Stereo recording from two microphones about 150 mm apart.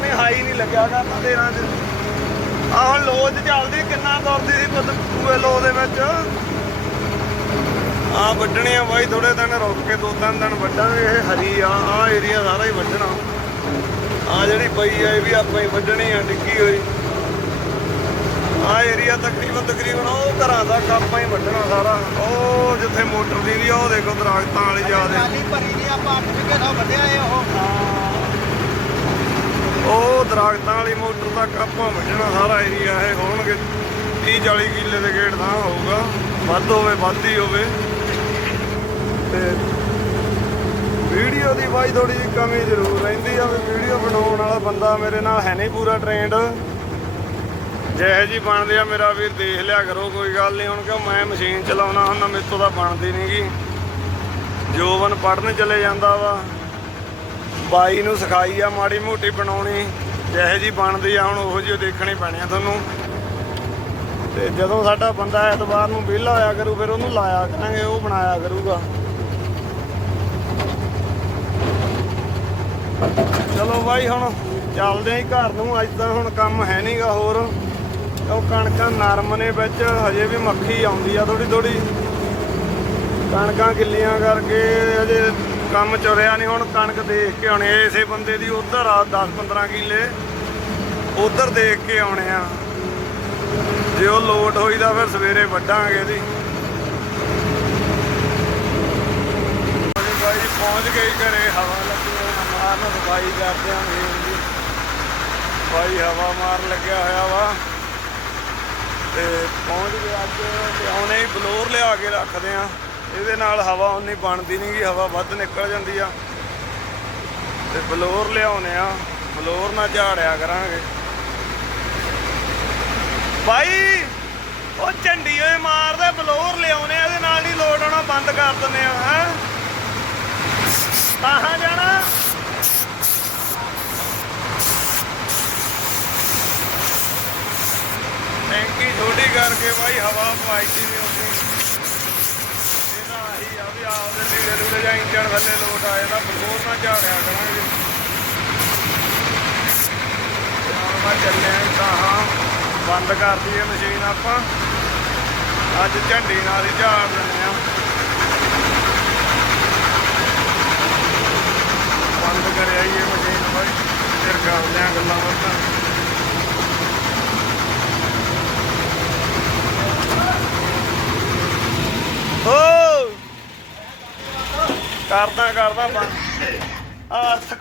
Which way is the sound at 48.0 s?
Centre (ahead or behind).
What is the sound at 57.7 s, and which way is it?
Speech, 10° right (ahead or behind).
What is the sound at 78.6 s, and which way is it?
Speech, 10° left (ahead or behind).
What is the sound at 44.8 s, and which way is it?
Speech, 5° left (ahead or behind).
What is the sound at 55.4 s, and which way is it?
Speech, 10° right (ahead or behind).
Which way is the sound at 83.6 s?
Centre (ahead or behind).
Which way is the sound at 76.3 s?
10° left (ahead or behind).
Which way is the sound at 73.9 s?
Centre (ahead or behind).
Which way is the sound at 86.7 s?
20° right (ahead or behind).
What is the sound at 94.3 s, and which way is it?
Speech, 15° right (ahead or behind).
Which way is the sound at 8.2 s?
Centre (ahead or behind).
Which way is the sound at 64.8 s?
5° left (ahead or behind).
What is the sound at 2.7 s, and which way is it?
Speech, 25° right (ahead or behind).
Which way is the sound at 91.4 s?
Centre (ahead or behind).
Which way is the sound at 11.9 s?
10° right (ahead or behind).